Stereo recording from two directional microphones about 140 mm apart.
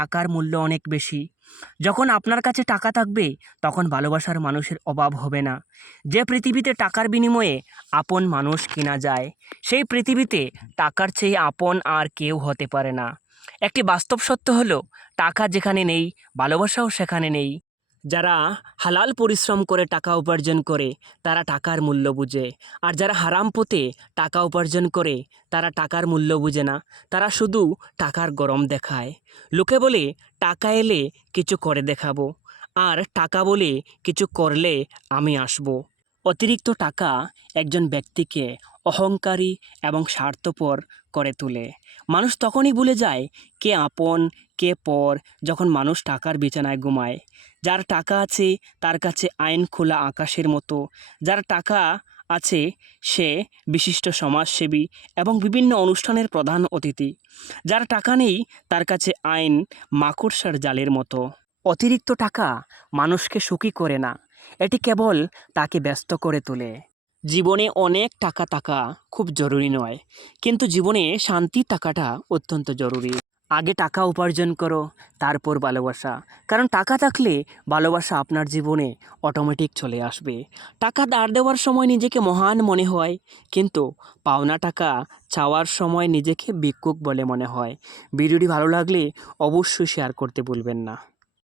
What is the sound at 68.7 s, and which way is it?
Speech, 40° right (ahead or behind).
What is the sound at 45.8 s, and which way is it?
Speech, 45° right (ahead or behind).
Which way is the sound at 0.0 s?
20° right (ahead or behind).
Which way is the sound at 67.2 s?
35° right (ahead or behind).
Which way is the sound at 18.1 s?
40° right (ahead or behind).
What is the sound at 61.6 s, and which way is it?
Speech, 20° right (ahead or behind).